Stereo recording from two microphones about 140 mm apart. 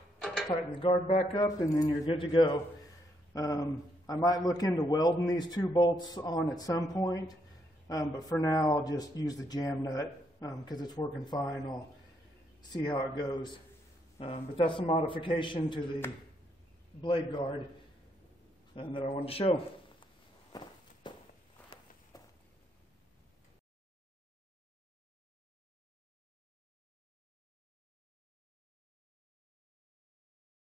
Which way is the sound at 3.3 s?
25° left (ahead or behind).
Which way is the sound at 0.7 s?
40° left (ahead or behind).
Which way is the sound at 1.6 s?
30° left (ahead or behind).